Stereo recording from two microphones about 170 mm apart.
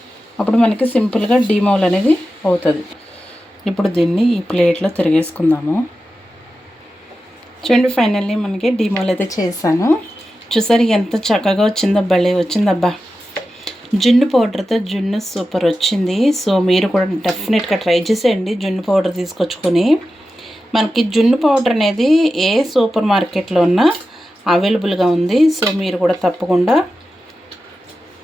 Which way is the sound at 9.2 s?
20° left (ahead or behind).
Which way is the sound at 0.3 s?
5° left (ahead or behind).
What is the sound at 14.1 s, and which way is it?
Speech, centre (ahead or behind).